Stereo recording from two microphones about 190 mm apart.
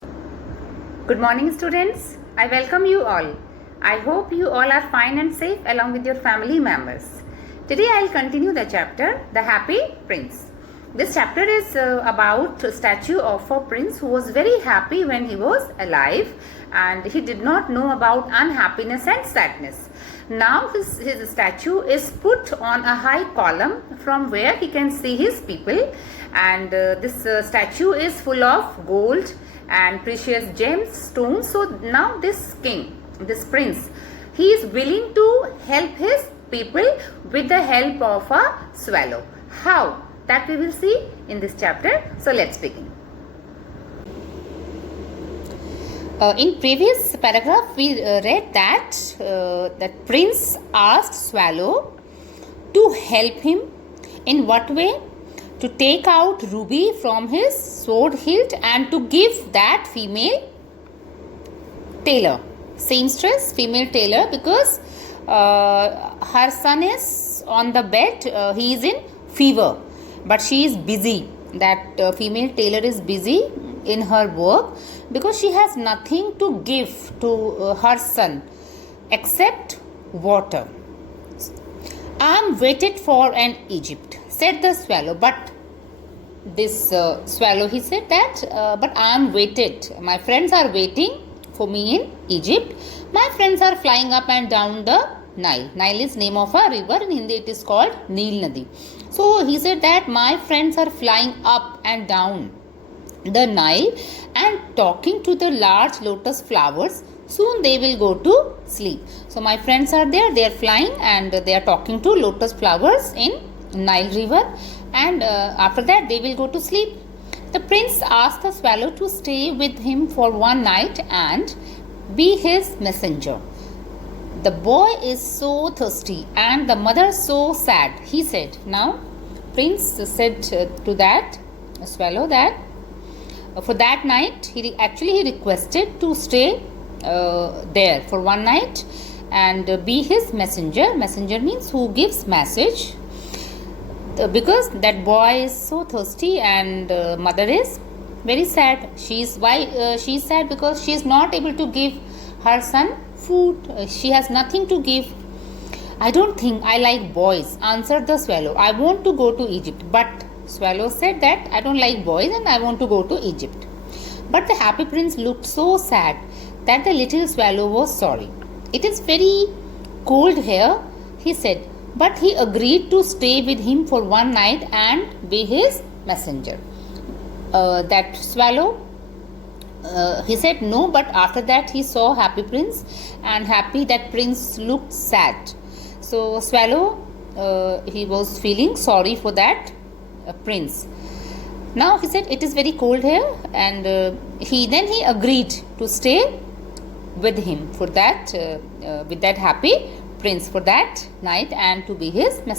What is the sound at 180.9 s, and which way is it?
A woman's voice, 30° right (ahead or behind).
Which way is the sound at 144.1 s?
35° right (ahead or behind).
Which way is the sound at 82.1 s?
35° right (ahead or behind).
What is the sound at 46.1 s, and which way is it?
A woman's voice, 30° right (ahead or behind).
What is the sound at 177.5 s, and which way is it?
A woman's voice, 30° right (ahead or behind).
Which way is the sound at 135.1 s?
35° right (ahead or behind).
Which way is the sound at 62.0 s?
35° right (ahead or behind).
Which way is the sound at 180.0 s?
35° right (ahead or behind).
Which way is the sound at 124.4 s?
35° right (ahead or behind).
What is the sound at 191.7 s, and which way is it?
A woman's voice, 35° right (ahead or behind).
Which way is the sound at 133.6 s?
35° right (ahead or behind).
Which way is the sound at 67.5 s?
40° right (ahead or behind).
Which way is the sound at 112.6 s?
35° right (ahead or behind).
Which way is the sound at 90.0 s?
30° right (ahead or behind).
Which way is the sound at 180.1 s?
30° right (ahead or behind).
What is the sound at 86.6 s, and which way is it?
A woman's voice, 30° right (ahead or behind).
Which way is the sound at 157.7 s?
35° right (ahead or behind).